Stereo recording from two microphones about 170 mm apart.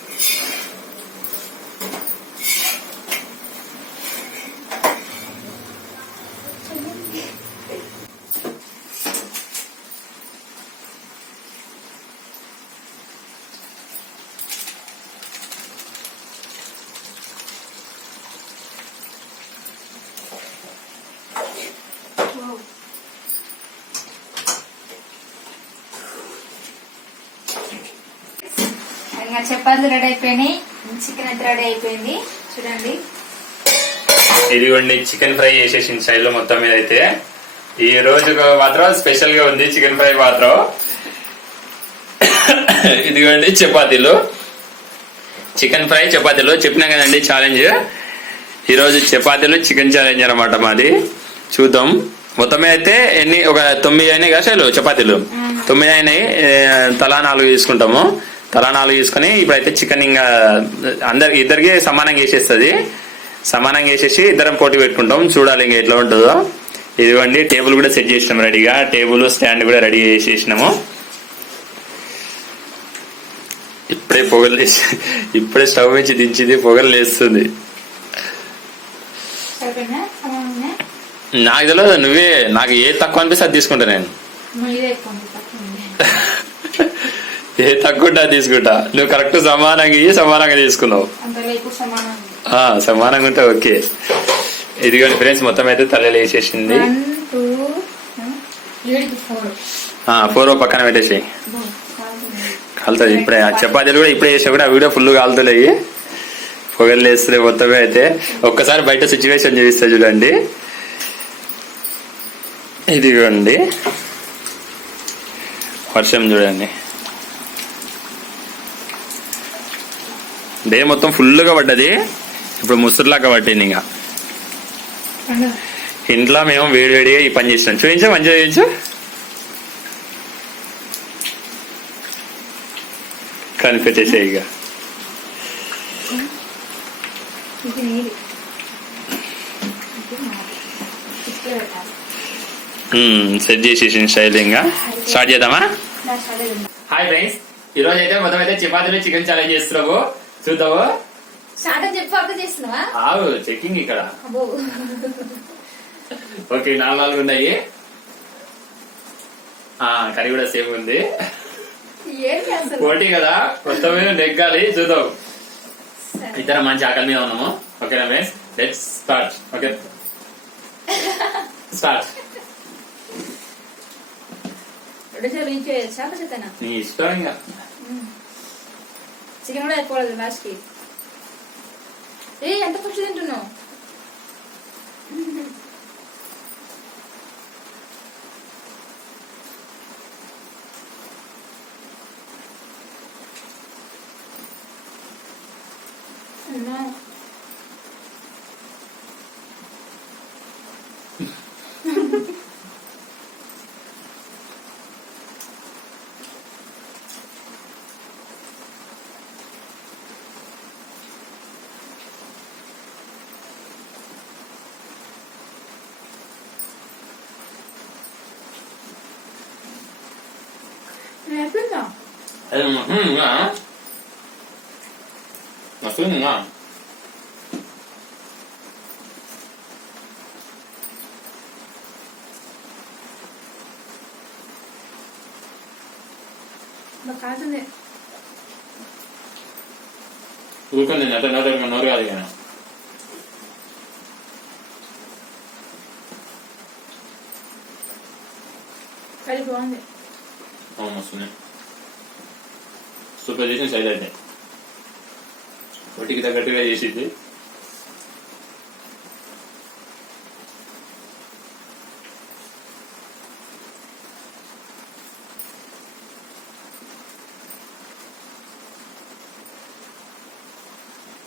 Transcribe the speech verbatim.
ఇంకా చపాతీలు రెడీ అయిపోయినాయి, చికెన్ అయితే రెడీ అయిపోయింది చూడండి. ఇదిగోండి చికెన్ ఫ్రై చేసేసింది స్టైల్ లో మొత్తం మీద. అయితే ఈ రోజు మాత్రం స్పెషల్ గా ఉంది చికెన్ ఫ్రై మాత్రం. ఇదిగోండి చపాతీలు, చికెన్ ఫ్రై చపాతీలు చెప్పినా కదండి ఛాలెంజ్. ఈ రోజు చపాతీలు చికెన్ ఛాలెంజ్ అనమాట మాది. చూద్దాం మొత్తం అయితే ఎన్ని, ఒక తొమ్మిది అయినాయి కదా శైలు చపాతీలు, తొమ్మిది అయినాయి. తలా నాలుగు తీసుకుంటాము, తలా నాలుగు తీసుకుని ఇప్పుడైతే చికెన్ ఇంకా అందరికి ఇద్దరికి సమానంగా వేసేస్తుంది. సమానంగా వేసేసి ఇద్దరం పోటీ పెట్టుకుంటాం, చూడాలి ఇంకా ఎట్లా ఉంటుందో. ఇదిగోండి టేబుల్ కూడా సెట్ చేసినాం రెడీగా, టేబుల్ స్టాండ్ కూడా రెడీ చేసేసినాము. ఇప్పుడే పొగలు లేచి ఇప్పుడే స్టవ్ నుంచి దించింది, పొగలు లేస్తుంది. నాకు తెలియదు, నువ్వే నాకు ఏ తక్కువ అనిపిస్తే అది తీసుకుంటా నేను. ఏ తక్కువ అది తీసుకుంటా, నువ్వు కరెక్ట్ సమానంగా ఇవి సమానంగా తీసుకున్నావు. సమానంగా ఉంటే ఓకే. ఇదిగోండి ఫ్రెండ్స్ మొత్తం అయితే తల్లి వేసేసింది. ఫోర్ పక్కన పెట్టేసి కాలుతుంది. ఇప్పుడే చపాతీలు కూడా ఇప్పుడే చేసా కూడా వీడియో ఫుల్ కాలుతున్నాయి, పొగలు వేస్తున్నాయి మొత్తమే. అయితే ఒక్కసారి బయట సిచ్యువేషన్ చూపిస్తా చూడండి. ఇదిగోండి వర్షం చూడండి, డే మొత్తం ఫుల్గా పడ్డది, ఇప్పుడు ముసురులాగా పట్టింది. ఇంకా ఇంట్లో మేము వేడి వేడిగా ఈ పని చేసినాం. చూపించా మంచిగా చూపించు. కనిపెట్టేసే ఇక సెట్ చేసేసి స్టైల్ ఇంకా స్టార్ట్ చేద్దామా? హాయ్ ఫ్రెండ్స్, ఈ రోజు అయితే మొత్తం అయితే చపాతీలు చికెన్ ఛాలెంజ్ చేస్తున్నావు. చూద్దాము. ఆవు చెక్కింగ్ ఇక్కడ. ఓకే నాలుగు నాలుగు ఉన్నాయి. కర్రీ కూడా సేమ్ ఉంది. పోటీ కదా మొత్తం మీద నెగ్గాలి. చూద్దాం. ఇద్దరం మంచి ఆకలి మీద ఉన్నాము. ఓకేనా friends, let's start. Okay start. నీ ఇష్టం. ఇంకా చికెన్ కూడా అయిపోలేదు లాస్ట్ కి. ఏ ఎంత ఫస్ట్ తింటున్నావు? మస్తుగా కాదు ఊరుకుంది. నట నట నోరు కాదు కానీ కర్రీ బాగుంది. మస్తుంది, సూపర్ చేసిన సైడ్ అయితే ఒటికి తగ్గట్టుగా చేసింది.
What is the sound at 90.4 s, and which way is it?
Speech, 25° right (ahead or behind).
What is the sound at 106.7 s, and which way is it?
A man's voice, 10° right (ahead or behind).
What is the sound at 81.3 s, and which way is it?
Speech, 25° right (ahead or behind).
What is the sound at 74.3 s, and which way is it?
Speech, 15° right (ahead or behind).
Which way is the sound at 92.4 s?
30° right (ahead or behind).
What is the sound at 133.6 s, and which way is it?
A man's voice, 10° right (ahead or behind).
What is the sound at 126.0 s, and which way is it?
A man's voice, 15° right (ahead or behind).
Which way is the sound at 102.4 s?
15° right (ahead or behind).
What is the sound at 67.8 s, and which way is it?
Speech, 15° right (ahead or behind).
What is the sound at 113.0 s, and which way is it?
A man's voice, 15° right (ahead or behind).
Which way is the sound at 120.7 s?
10° right (ahead or behind).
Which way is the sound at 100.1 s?
10° right (ahead or behind).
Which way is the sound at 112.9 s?
25° right (ahead or behind).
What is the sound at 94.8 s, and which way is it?
A man's voice, centre (ahead or behind).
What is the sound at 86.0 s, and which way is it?
Speech, 25° right (ahead or behind).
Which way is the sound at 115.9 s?
10° right (ahead or behind).